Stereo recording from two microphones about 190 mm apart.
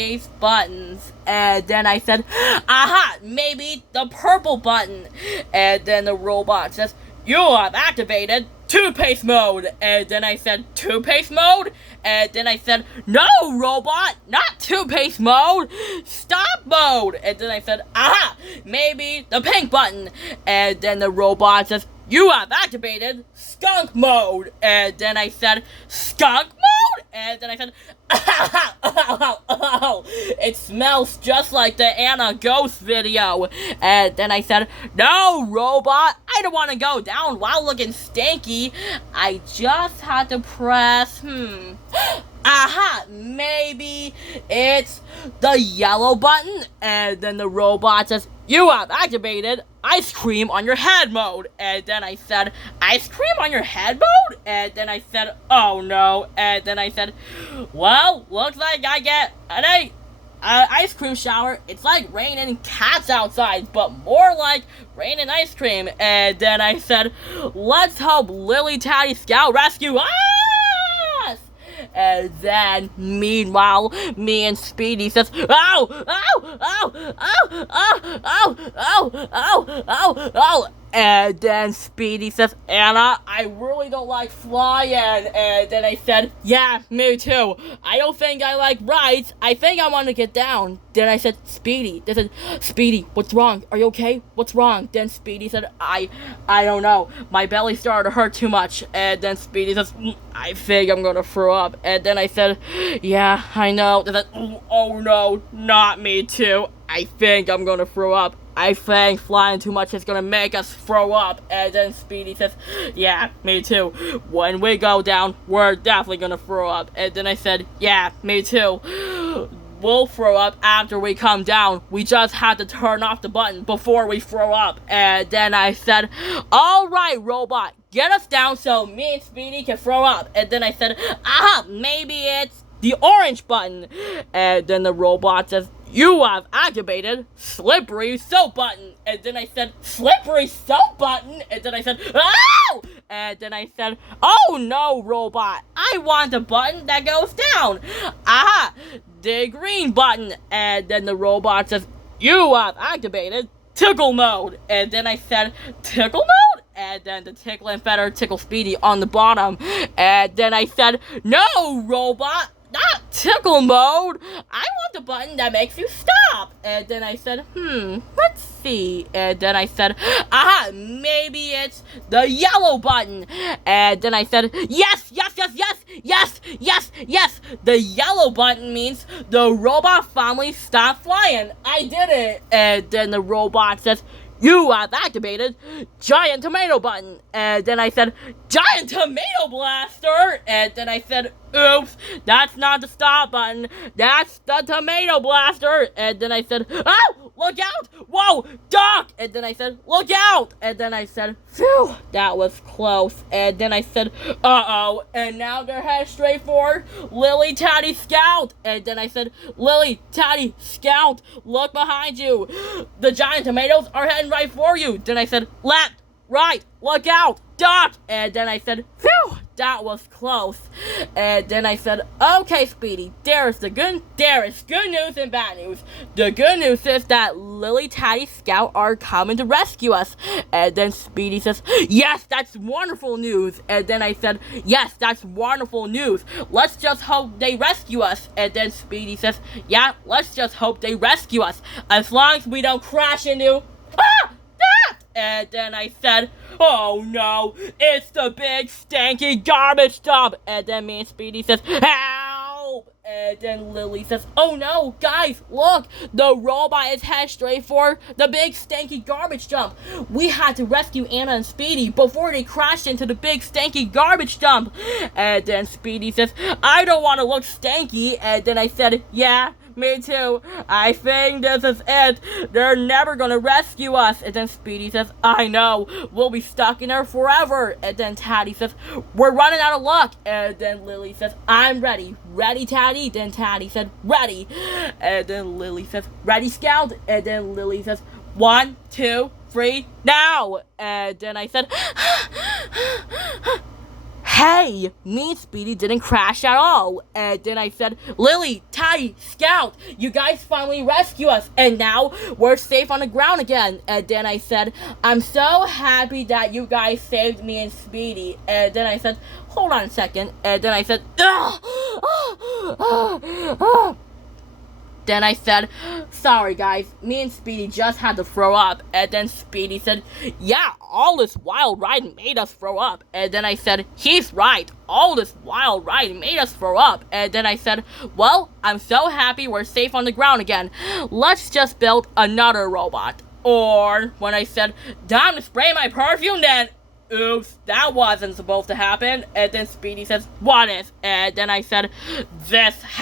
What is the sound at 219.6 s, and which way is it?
A woman's voice, 10° right (ahead or behind).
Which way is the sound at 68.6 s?
Centre (ahead or behind).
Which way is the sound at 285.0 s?
Centre (ahead or behind).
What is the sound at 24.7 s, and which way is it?
Speech, 5° right (ahead or behind).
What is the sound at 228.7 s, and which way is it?
Speech, 10° right (ahead or behind).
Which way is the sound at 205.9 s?
Centre (ahead or behind).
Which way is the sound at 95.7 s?
Centre (ahead or behind).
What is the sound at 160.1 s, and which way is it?
A woman's voice, centre (ahead or behind).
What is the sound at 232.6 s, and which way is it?
Speech, 10° left (ahead or behind).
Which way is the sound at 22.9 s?
10° right (ahead or behind).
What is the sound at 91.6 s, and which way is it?
Speech, 40° right (ahead or behind).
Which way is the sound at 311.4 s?
20° right (ahead or behind).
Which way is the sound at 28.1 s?
10° right (ahead or behind).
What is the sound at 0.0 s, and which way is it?
Speech, centre (ahead or behind).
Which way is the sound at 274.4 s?
10° right (ahead or behind).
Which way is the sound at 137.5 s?
5° left (ahead or behind).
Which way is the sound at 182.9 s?
Centre (ahead or behind).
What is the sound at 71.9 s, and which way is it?
Speech, 5° right (ahead or behind).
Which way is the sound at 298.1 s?
Centre (ahead or behind).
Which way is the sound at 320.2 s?
15° right (ahead or behind).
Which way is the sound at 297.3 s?
15° left (ahead or behind).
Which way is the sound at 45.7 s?
5° left (ahead or behind).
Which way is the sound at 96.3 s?
15° left (ahead or behind).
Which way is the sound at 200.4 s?
10° left (ahead or behind).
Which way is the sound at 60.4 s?
15° left (ahead or behind).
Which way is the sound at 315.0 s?
5° left (ahead or behind).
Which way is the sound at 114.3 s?
10° right (ahead or behind).